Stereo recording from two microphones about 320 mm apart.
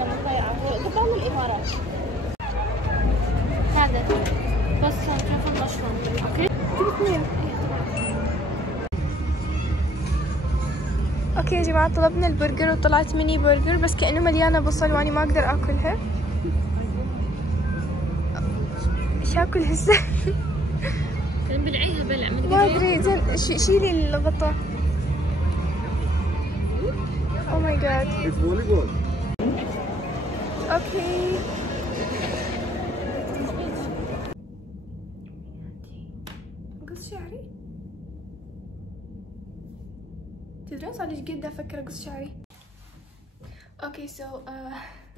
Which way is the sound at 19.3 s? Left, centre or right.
Centre.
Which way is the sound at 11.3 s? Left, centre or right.
Centre.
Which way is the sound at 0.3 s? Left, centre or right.
Right.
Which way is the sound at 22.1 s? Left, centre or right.
Centre.